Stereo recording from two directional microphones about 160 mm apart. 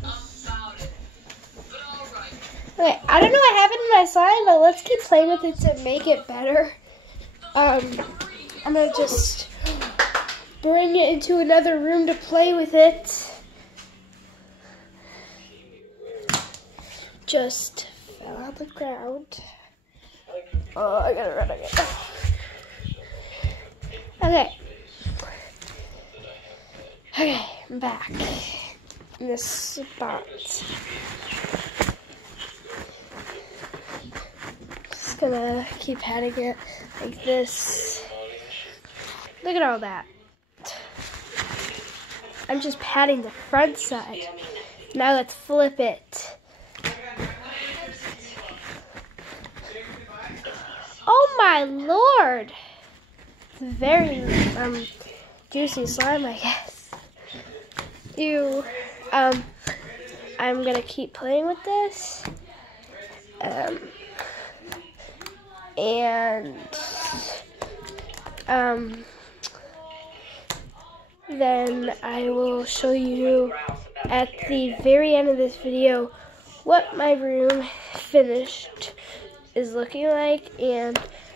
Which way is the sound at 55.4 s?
15° left (ahead or behind).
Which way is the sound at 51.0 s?
10° left (ahead or behind).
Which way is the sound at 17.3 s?
30° left (ahead or behind).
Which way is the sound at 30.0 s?
15° left (ahead or behind).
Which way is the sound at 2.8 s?
15° left (ahead or behind).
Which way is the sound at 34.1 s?
10° right (ahead or behind).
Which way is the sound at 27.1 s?
30° left (ahead or behind).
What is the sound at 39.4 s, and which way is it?
Speech, centre (ahead or behind).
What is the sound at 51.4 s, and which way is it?
A child's voice, centre (ahead or behind).